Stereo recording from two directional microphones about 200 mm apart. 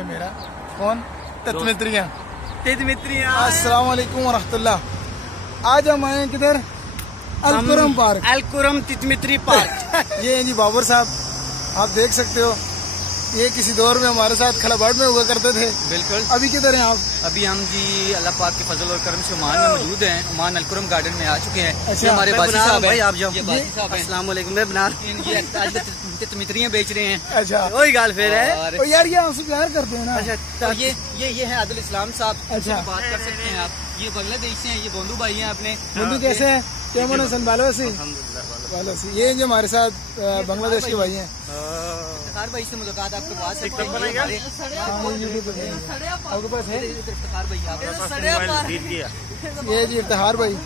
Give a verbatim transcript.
मेरा कौन तत्मित्रियाँ तत्मित्रियाँ अस्सलाम वालेकुम वरहमतुल्लाह। आज हम आए किधर? अलकुरम पार्क, अलकुरम तितमित्री पार्क। ये है जी बाबर साहब, आप देख सकते हो। ये किसी दौर में हमारे साथ खड़ाबाड़ में हुआ करते थे। बिल्कुल। अभी किधर हैं आप? अभी हम जी अल्लाह पाक के फजल और करम से ओमान में मौजूद हैं। ओमान अलकुरम गार्डन में आ चुके हैं। अच्छा, हमारे बासी साहब भाई, आप जाओ। अस्सलाम वालेकुम। मैं बनार तितमित्रियाँ बेच रहे हैं। अच्छा, वही गाल फेर है। और यार ये आपसे प्यार करते हैं ना। अच्छा, ये ये ये है आदिल इस्लाम साहब। अच्छा, बात कर सकते हैं आप। ये बांग्लादेश से हैं, ये बोंदू भाई हैं अपने। बोंदू कैसे है? क्या मन है? बालो से बालो से। ये जो हमारे साथ बांग्लादेश के भाई हैं। इफ्तिखार भाई से मुलाकात आपके पास है? आपके पास है? ये जी इफ्तिखार भाई।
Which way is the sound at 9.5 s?
10° left (ahead or behind).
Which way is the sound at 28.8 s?
15° left (ahead or behind).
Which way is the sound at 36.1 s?
30° left (ahead or behind).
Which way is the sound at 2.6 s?
15° right (ahead or behind).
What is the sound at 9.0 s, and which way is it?
Speech, 20° right (ahead or behind).